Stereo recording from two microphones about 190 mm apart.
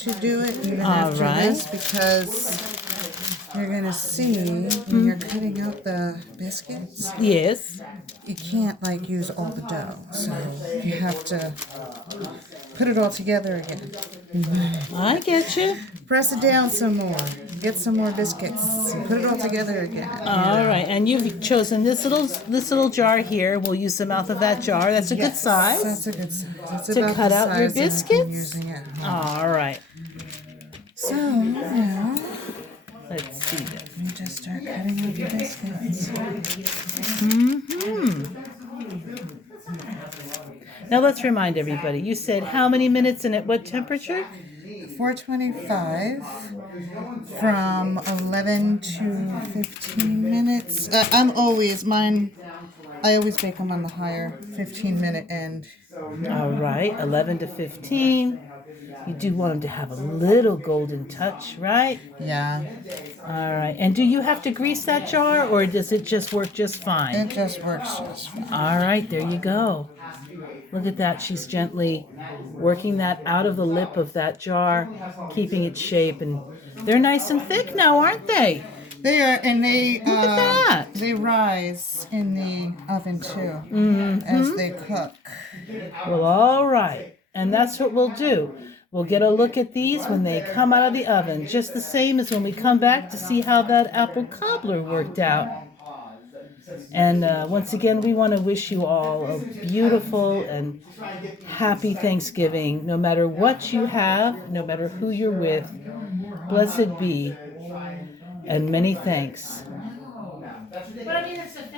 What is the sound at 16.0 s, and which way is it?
Speech, 70° right (ahead or behind).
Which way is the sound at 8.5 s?
70° right (ahead or behind).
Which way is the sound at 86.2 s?
10° left (ahead or behind).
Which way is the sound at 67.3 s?
60° right (ahead or behind).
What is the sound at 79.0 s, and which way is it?
Speech, 65° right (ahead or behind).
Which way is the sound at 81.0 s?
65° right (ahead or behind).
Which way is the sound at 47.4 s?
65° right (ahead or behind).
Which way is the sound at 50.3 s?
55° right (ahead or behind).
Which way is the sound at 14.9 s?
30° left (ahead or behind).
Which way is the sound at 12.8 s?
70° right (ahead or behind).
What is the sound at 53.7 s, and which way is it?
Speech, 60° right (ahead or behind).